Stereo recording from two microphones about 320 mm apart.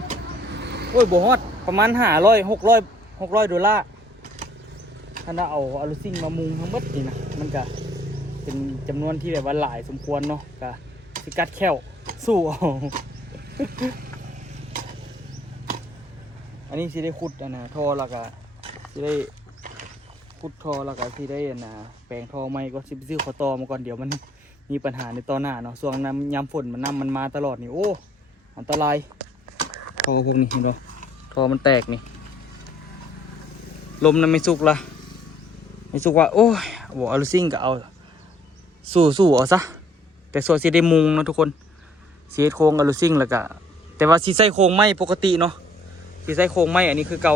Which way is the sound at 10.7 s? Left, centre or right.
Right.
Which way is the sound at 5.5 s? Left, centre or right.
Centre.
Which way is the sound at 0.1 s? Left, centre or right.
Right.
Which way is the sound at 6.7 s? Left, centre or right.
Right.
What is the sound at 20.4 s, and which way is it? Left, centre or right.
Speech, centre.